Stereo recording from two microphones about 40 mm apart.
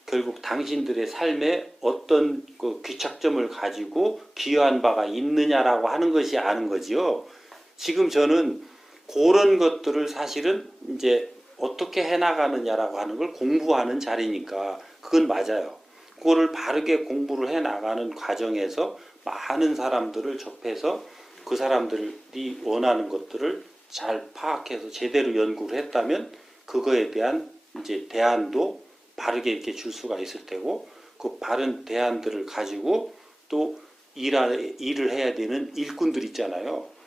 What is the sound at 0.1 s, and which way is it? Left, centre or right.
A man's voice, centre.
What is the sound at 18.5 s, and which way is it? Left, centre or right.
Speech, centre.